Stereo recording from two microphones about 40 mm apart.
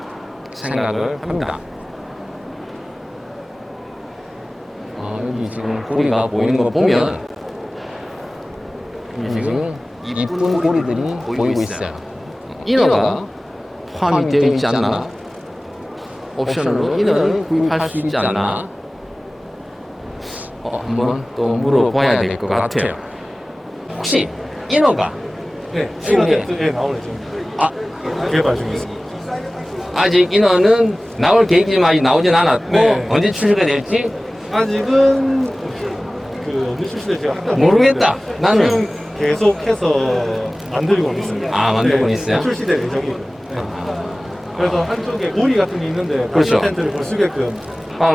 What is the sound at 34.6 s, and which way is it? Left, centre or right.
Speech, centre.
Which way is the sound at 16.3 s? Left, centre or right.
Centre.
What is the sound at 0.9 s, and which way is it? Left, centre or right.
Speech, centre.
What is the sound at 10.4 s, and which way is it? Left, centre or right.
Speech, centre.